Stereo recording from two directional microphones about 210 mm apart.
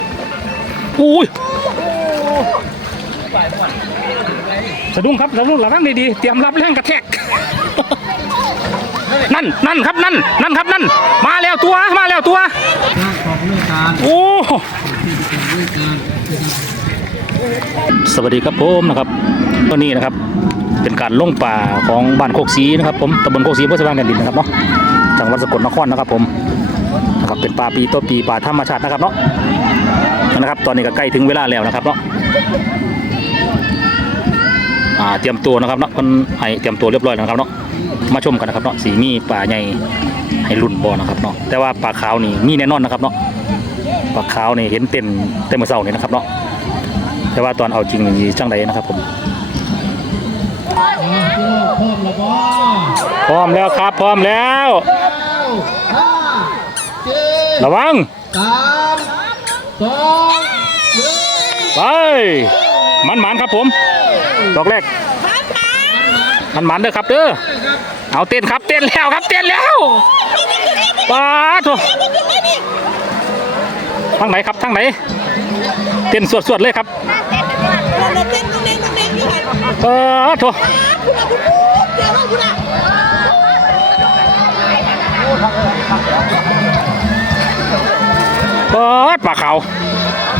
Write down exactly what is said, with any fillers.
อุ้ยสะดุ้งครับสะดุ้งระวังดีๆเตรียมรับแรงกระแทกนั่นนั่นครับนั่นนั่นครับนั่นมาแล้วตัวมาแล้วตัวโอ้สวัสดีครับผมนะครับตัวนี้นะครับเป็นการล่องป่าของบ้านโคกศรีนะครับผมตำบลโคกศรีอำเภอสว่างแดนดินนะครับเนาะจังหวัดสกลนครนะครับผมนะครับเป็นป่าปีต้นปีป่าธรรมชาตินะครับเนาะนะครับตอนนี้ก็ใกล้ถึงเวลาแล้วนะครับเนาะเตรียมตัวนะครับเนาะคนให้เตรียมตัวเรียบร้อยแล้วนะครับเนาะมาชมกันนะครับเนาะสีมีป่าใหญ่ให้รุ่นบอนะครับเนาะแต่ว่าป่าขาวนี่มีแน่นอนนะครับเนาะป่าขาวนี่เห็นเต็มเต็มเมื่อเช้านี่นะครับเนาะแต่ว่าตอนเอาจริงนี่จังใดนะครับผมพร้อมแล้วครับพร้อมแล้วระวังสามสองไปมันหมานครับผมดอกแรกมันหมานเด้อครับเด้อเอาเต้นครับเต้นแล้วครับเต้นแล้วปาดทางไหนครับทางไหนเต้นสวดๆเลยครับเออโถปาดปลาขาว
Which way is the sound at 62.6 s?
60° left (ahead or behind).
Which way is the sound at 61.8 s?
Centre (ahead or behind).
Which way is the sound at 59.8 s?
20° left (ahead or behind).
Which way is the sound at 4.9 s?
40° left (ahead or behind).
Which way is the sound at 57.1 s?
15° left (ahead or behind).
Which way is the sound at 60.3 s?
55° left (ahead or behind).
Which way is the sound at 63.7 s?
55° left (ahead or behind).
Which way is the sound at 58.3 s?
15° left (ahead or behind).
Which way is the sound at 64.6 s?
15° left (ahead or behind).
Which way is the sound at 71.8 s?
30° left (ahead or behind).